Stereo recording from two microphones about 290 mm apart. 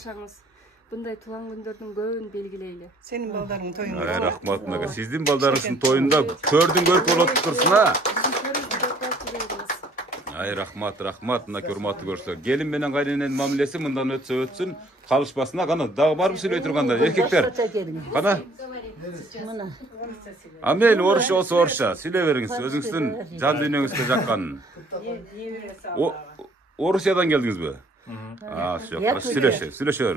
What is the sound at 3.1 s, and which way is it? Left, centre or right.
A woman's voice, right.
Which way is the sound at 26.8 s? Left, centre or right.
Centre.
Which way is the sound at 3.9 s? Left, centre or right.
Centre.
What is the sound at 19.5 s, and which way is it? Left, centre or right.
Speech, centre.